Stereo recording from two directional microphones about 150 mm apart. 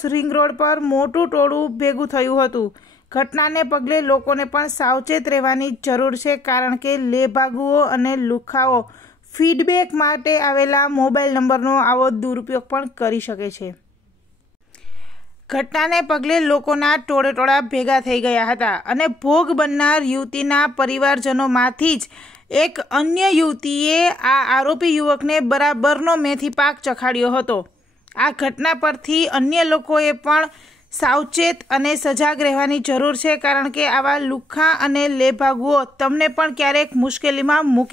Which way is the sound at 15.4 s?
Centre (ahead or behind).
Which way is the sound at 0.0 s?
25° left (ahead or behind).